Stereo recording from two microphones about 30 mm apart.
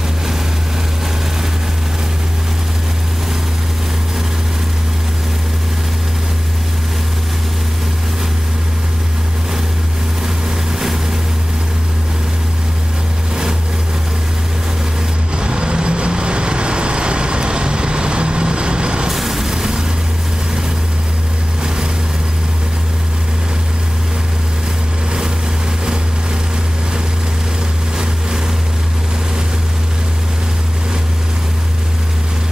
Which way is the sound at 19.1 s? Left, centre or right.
Centre.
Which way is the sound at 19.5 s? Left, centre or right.
Right.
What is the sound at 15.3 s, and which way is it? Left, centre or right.
Vehicle, right.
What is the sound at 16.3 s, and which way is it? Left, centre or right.
Vehicle, right.